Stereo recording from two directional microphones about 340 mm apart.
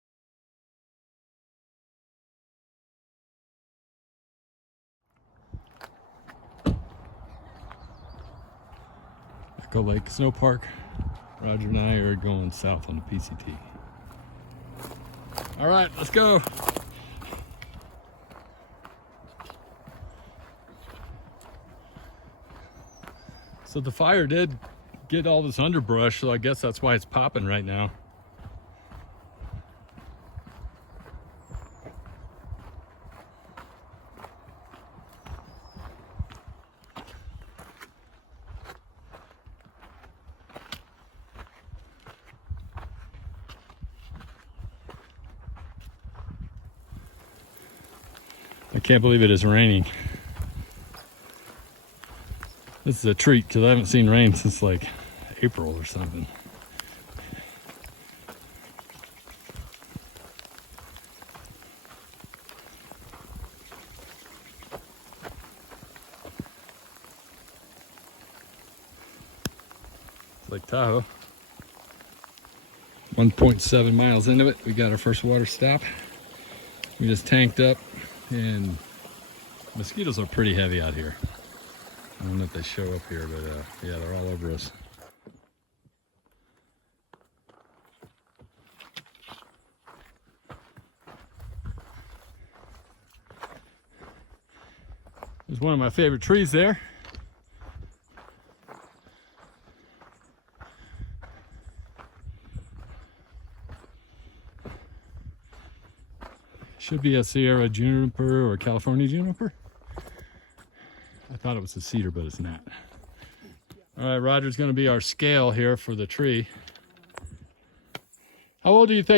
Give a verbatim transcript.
Echo Lake Snow Park. Roger and I are going south on the P C T. All right, let's go. So the fire did get all this underbrush, so I guess that's why it's popping right now. I can't believe it is raining. This is a treat because I haven't seen rain since like April or something. Lake Tahoe. one point seven miles into it, we got our first water stop. We just tanked up, and mosquitoes are pretty heavy out here. I don't know if they show up here, but uh, yeah, they're all over us. There's one of my favorite trees there. Should be a Sierra juniper or California juniper. I thought it was a cedar, but it's not. All right, Roger's going to be our scale here for the tree. How old do you think?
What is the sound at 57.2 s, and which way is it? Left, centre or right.
Clip-clop, centre.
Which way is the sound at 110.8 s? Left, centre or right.
Centre.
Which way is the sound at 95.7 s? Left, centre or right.
Centre.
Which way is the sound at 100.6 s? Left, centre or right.
Centre.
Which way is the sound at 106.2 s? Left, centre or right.
Centre.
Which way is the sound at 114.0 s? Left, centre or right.
Centre.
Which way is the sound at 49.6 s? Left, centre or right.
Centre.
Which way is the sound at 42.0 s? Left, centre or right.
Centre.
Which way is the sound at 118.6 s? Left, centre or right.
Centre.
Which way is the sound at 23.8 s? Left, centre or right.
Centre.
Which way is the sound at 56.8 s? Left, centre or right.
Centre.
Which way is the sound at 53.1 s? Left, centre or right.
Centre.